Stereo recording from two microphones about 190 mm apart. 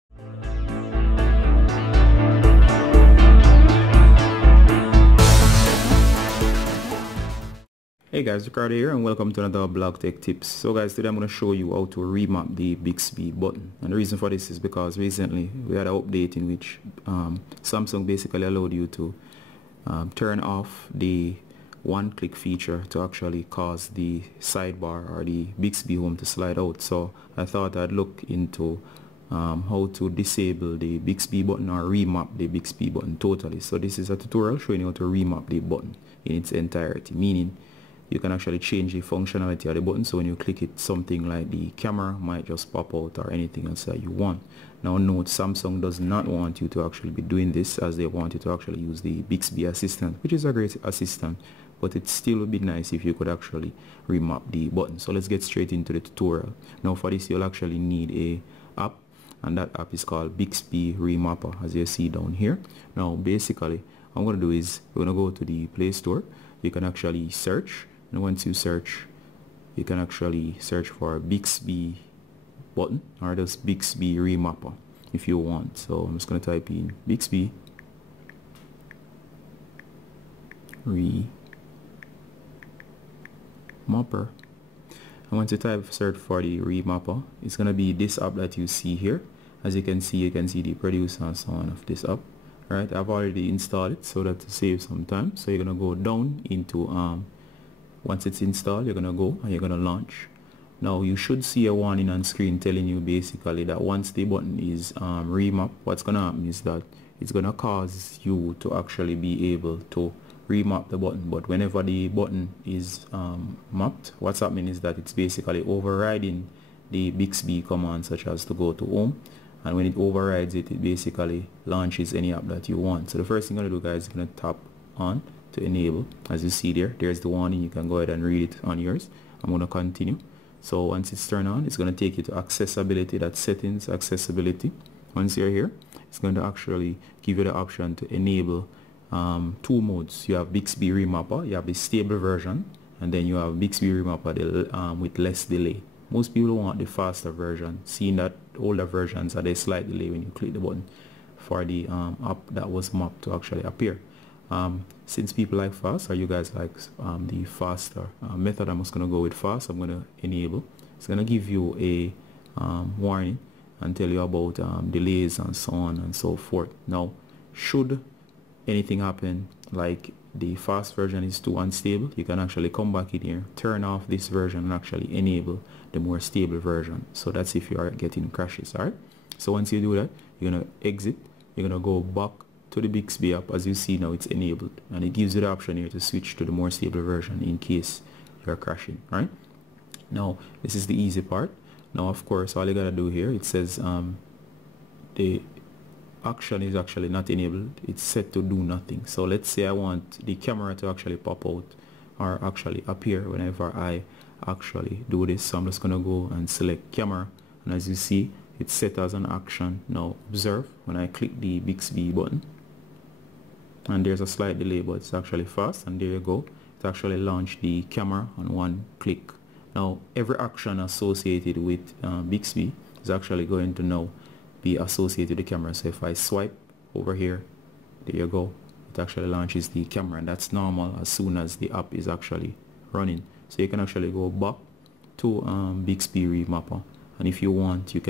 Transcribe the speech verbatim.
Hey guys, Ricardo here and welcome to another Blog Tech Tips. So guys, today I'm going to show you how to remap the Bixby button, and the reason for this is because recently we had an update in which um, Samsung basically allowed you to um, turn off the one-click feature to actually cause the sidebar or the Bixby Home to slide out. So I thought I'd look into um, how to disable the Bixby button or remap the Bixby button totally. So this is a tutorial showing you how to remap the button in its entirety, meaning you can actually change the functionality of the button, so when you click it, something like the camera might just pop out or anything else that you want. Now note, Samsung does not want you to actually be doing this, as they want you to actually use the Bixby Assistant, which is a great assistant, but it still would be nice if you could actually remap the button. So let's get straight into the tutorial. Now for this you'll actually need a app, and that app is called Bixby Remapper, as you see down here. Now basically what I'm going to do is we're going to go to the Play Store. You can actually search, and once you search, you can actually search for Bixby button or just Bixby Remapper if you want. So I'm just going to type in Bixby Remapper, and once you type search for the Remapper, it's going to be this app that you see here. As you can see, you can see the producer and so on of this app. Right, I've already installed it so that to save some time. So you're going to go down into um once it's installed, you're going to go and you're going to launch. Now you should see a warning on screen telling you basically that once the button is um, remapped, what's going to happen is that it's going to cause you to actually be able to remap the button. But whenever the button is um, mapped, what's happening is that it's basically overriding the Bixby command, such as to go to home, and when it overrides it, it basically launches any app that you want. So the first thing you're going to do, guys, is going to tap on to enable. As you see there, there's the warning. You can go ahead and read it on yours. I'm going to continue. So once it's turned on, it's going to take you to accessibility, that's settings, accessibility. Once you're here, it's going to actually give you the option to enable um, two modes. You have Bixby Remapper, you have the stable version, and then you have Bixby Remapper um, with less delay. Most people want the faster version, seeing that older versions are a slight delay when you click the button for the um, app that was mapped to actually appear. Um, since people like fast, or you guys like um, the faster uh, method, I'm just going to go with fast. I'm going to enable. It's going to give you a um, warning and tell you about um, delays and so on and so forth. Now, should anything happen, like the fast version is too unstable, you can actually come back in here, turn off this version, and actually enable the more stable version. So that's if you are getting crashes. Alright, so once you do that, you're going to exit, you're going to go back to the Bixby app. As you see now, it's enabled, and it gives you the option here to switch to the more stable version in case you're crashing. Right now, this is the easy part. Now of course, all you gotta do here, it says um, the action is actually not enabled, it's set to do nothing. So let's say I want the camera to actually pop out or actually appear whenever I actually do this. So I'm just gonna go and select camera, and as you see, it's set as an action. Now observe when I click the Bixby button, and there's a slight delay, but it's actually fast, and there you go, it actually launched the camera on one click. Now every action associated with uh, Bixby is actually going to now be associated with the camera. So if I swipe over here, there you go, it actually launches the camera, and that's normal as soon as the app is actually running. So you can actually go back to um, Bixby Remapper, and if you want, you can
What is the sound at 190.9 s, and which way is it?
Speech, 10° left (ahead or behind).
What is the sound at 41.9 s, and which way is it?
Speech, 25° left (ahead or behind).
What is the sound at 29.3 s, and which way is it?
Speech, 25° left (ahead or behind).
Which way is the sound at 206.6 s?
10° left (ahead or behind).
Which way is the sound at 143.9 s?
20° left (ahead or behind).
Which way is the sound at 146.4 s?
25° left (ahead or behind).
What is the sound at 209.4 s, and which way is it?
Speech, 15° left (ahead or behind).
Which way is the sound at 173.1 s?
10° left (ahead or behind).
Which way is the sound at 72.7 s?
25° left (ahead or behind).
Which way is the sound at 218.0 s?
25° left (ahead or behind).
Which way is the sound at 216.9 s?
15° left (ahead or behind).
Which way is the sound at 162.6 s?
25° left (ahead or behind).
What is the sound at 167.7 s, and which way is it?
Speech, 25° left (ahead or behind).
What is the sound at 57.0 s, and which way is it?
Speech, 10° left (ahead or behind).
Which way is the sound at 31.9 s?
10° left (ahead or behind).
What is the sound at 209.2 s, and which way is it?
Speech, 25° left (ahead or behind).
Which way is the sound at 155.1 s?
5° left (ahead or behind).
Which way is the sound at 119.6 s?
10° left (ahead or behind).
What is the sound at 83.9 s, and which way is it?
Speech, 30° left (ahead or behind).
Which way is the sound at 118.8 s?
30° left (ahead or behind).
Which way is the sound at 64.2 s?
25° left (ahead or behind).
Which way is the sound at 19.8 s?
25° left (ahead or behind).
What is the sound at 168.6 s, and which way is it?
Speech, 15° left (ahead or behind).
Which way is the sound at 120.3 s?
5° left (ahead or behind).